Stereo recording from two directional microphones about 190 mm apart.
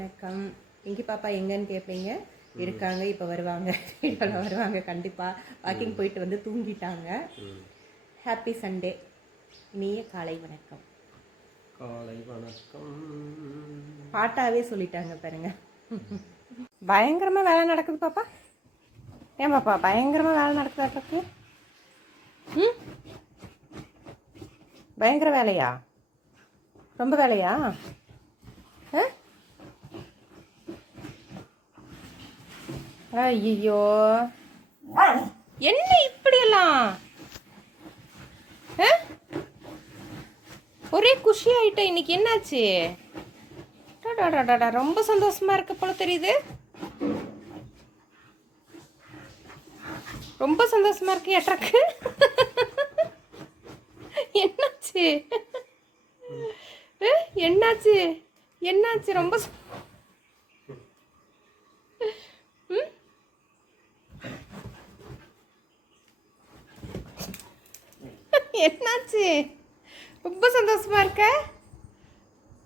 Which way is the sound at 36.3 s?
5° right (ahead or behind).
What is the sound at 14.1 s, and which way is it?
A woman's voice, 10° right (ahead or behind).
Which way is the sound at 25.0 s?
15° right (ahead or behind).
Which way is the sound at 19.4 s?
10° right (ahead or behind).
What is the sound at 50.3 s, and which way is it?
Speech, 5° right (ahead or behind).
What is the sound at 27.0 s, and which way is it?
Speech, 15° right (ahead or behind).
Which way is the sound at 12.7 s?
Centre (ahead or behind).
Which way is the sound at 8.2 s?
15° right (ahead or behind).